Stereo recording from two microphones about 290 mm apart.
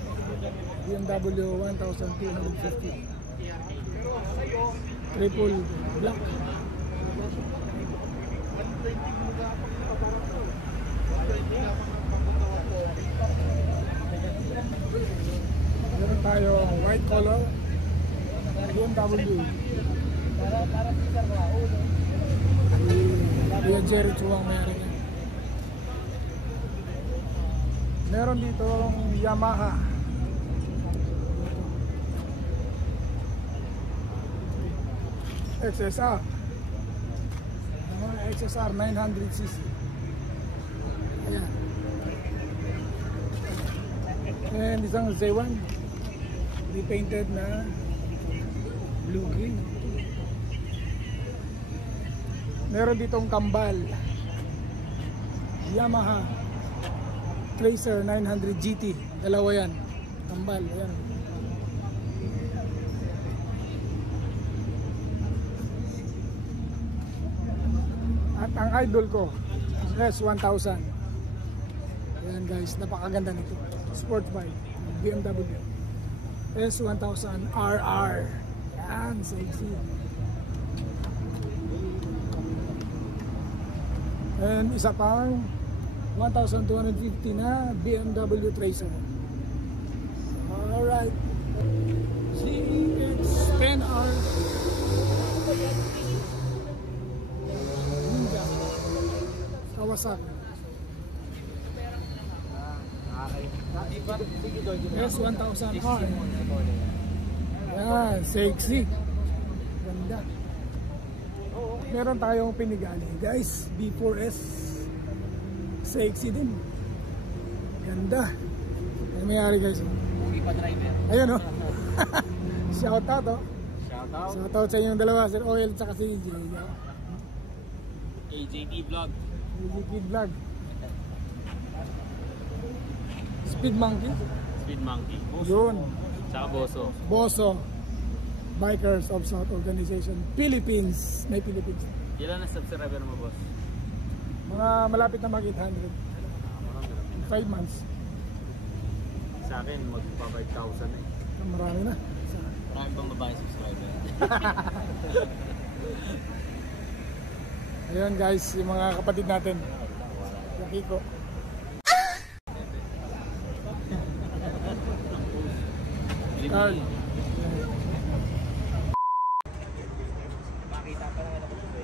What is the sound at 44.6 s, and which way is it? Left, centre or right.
Speech, centre.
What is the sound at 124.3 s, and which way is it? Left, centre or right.
Speech, centre.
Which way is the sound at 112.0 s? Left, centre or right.
Centre.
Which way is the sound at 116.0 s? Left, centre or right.
Centre.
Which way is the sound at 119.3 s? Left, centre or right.
Centre.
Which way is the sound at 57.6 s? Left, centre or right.
Centre.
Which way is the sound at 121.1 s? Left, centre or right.
Centre.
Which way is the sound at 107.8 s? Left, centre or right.
Centre.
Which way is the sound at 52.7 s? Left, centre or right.
Centre.